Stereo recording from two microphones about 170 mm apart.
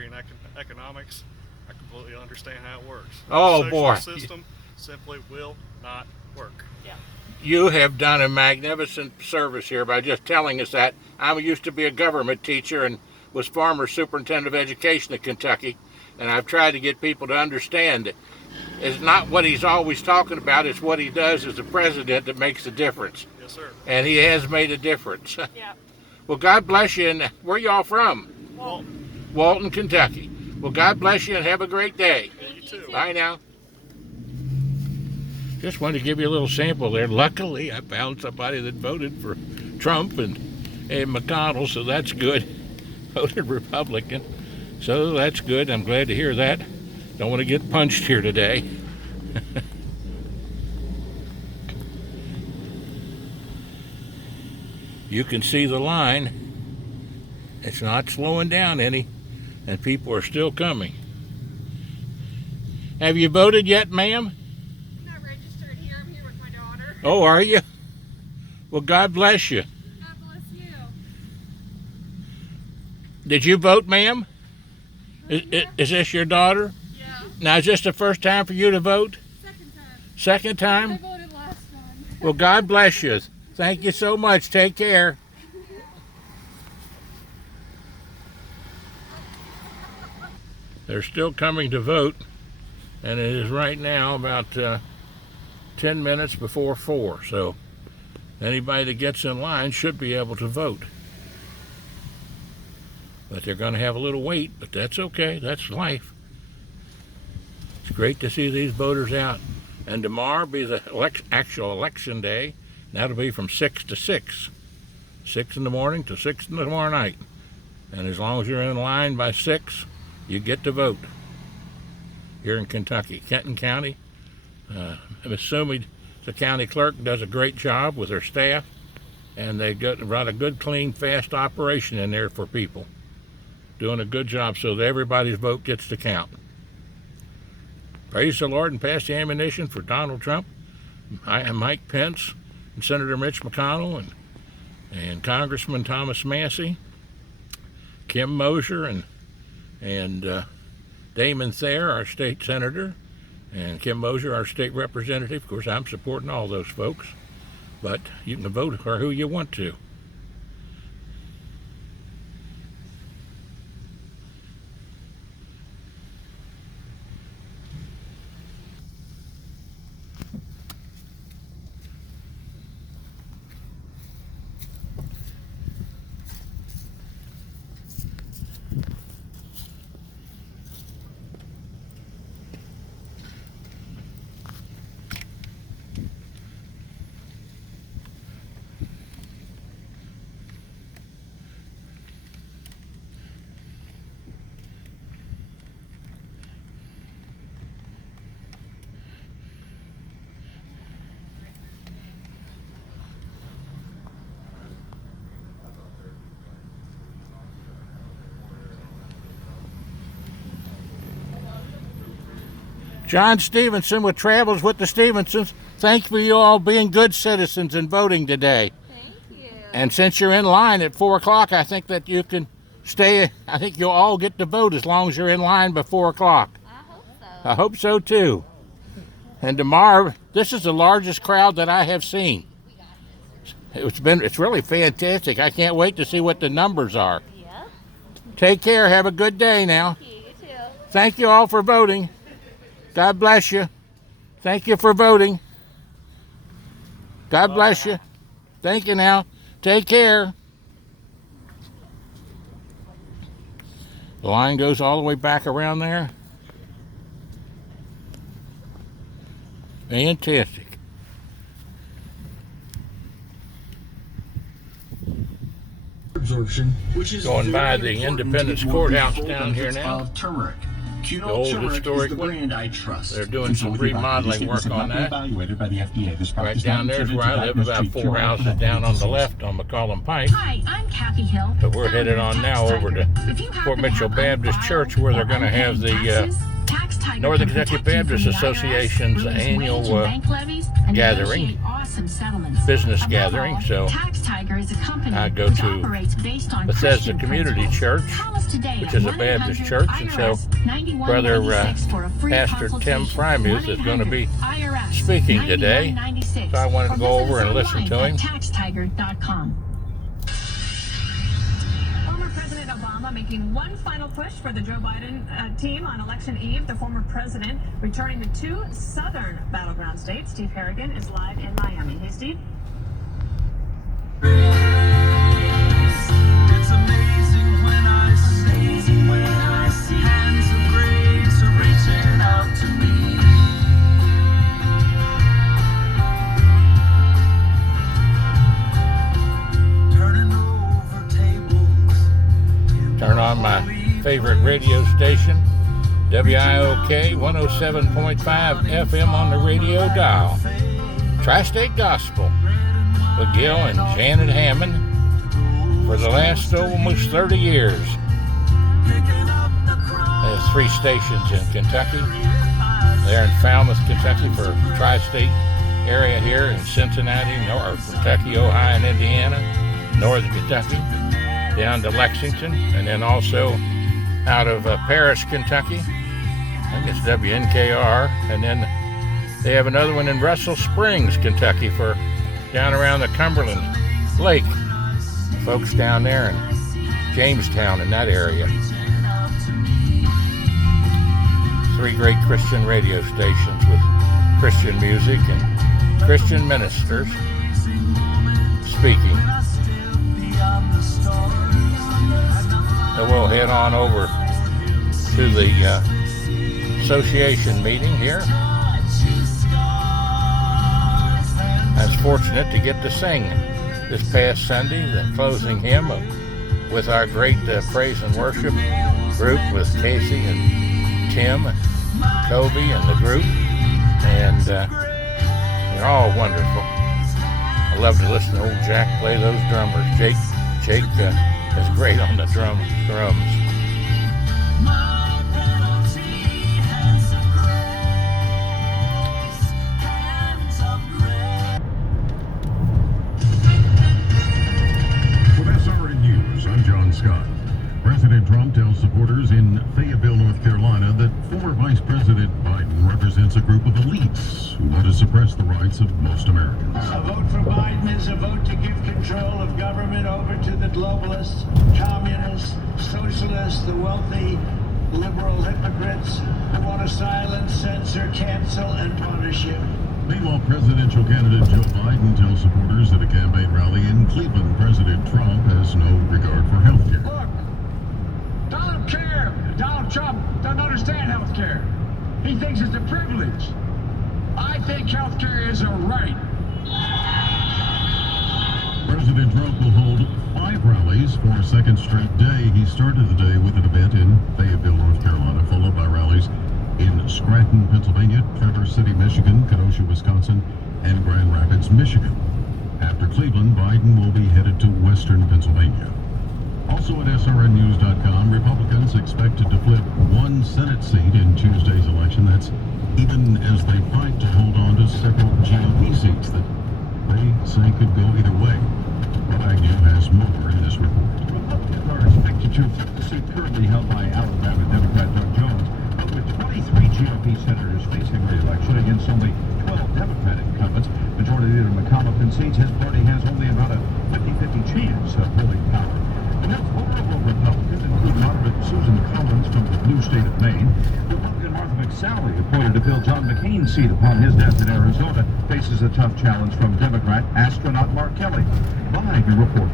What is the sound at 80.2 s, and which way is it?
Speech, 10° left (ahead or behind).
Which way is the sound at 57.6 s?
15° right (ahead or behind).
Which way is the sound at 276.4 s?
5° left (ahead or behind).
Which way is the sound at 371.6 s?
5° right (ahead or behind).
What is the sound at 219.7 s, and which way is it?
Speech, 20° left (ahead or behind).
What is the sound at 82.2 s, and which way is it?
Speech, 15° left (ahead or behind).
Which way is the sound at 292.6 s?
10° left (ahead or behind).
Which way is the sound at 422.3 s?
20° right (ahead or behind).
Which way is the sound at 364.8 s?
30° right (ahead or behind).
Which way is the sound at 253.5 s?
25° left (ahead or behind).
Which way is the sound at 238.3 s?
20° left (ahead or behind).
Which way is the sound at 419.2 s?
20° right (ahead or behind).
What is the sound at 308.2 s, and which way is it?
Speech, 55° right (ahead or behind).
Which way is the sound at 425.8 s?
20° right (ahead or behind).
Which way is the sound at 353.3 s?
30° right (ahead or behind).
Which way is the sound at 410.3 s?
45° right (ahead or behind).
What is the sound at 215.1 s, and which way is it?
Speech, 15° left (ahead or behind).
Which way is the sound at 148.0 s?
10° right (ahead or behind).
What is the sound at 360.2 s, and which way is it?
Music, 35° right (ahead or behind).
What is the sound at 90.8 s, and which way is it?
Speech, 10° right (ahead or behind).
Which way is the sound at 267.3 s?
10° left (ahead or behind).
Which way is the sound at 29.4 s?
5° right (ahead or behind).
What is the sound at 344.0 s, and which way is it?
Speech, 25° right (ahead or behind).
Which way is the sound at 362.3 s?
55° right (ahead or behind).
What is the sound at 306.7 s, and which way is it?
Speech, 25° right (ahead or behind).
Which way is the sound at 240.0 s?
45° left (ahead or behind).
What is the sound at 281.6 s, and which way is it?
Speech, 10° left (ahead or behind).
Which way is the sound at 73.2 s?
10° right (ahead or behind).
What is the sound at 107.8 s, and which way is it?
Speech, 15° right (ahead or behind).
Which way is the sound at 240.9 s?
20° left (ahead or behind).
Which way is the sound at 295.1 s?
15° left (ahead or behind).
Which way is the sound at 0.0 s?
Centre (ahead or behind).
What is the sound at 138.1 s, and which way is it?
Speech, 15° right (ahead or behind).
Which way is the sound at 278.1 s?
15° left (ahead or behind).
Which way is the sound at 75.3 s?
Centre (ahead or behind).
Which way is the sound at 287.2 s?
10° left (ahead or behind).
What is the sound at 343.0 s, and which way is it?
Music, 25° right (ahead or behind).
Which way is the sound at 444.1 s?
60° right (ahead or behind).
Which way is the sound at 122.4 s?
15° right (ahead or behind).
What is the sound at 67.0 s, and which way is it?
Speech, 15° right (ahead or behind).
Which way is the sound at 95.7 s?
20° right (ahead or behind).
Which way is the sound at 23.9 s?
5° right (ahead or behind).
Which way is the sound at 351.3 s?
30° right (ahead or behind).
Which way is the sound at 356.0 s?
30° right (ahead or behind).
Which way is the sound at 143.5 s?
10° right (ahead or behind).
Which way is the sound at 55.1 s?
15° right (ahead or behind).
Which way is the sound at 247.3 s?
20° left (ahead or behind).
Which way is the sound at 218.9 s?
20° right (ahead or behind).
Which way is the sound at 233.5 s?
25° left (ahead or behind).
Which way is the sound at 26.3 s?
5° right (ahead or behind).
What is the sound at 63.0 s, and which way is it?
Speech, 5° right (ahead or behind).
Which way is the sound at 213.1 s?
15° left (ahead or behind).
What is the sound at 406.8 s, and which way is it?
Speech, 25° right (ahead or behind).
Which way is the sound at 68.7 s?
15° right (ahead or behind).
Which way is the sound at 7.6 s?
5° right (ahead or behind).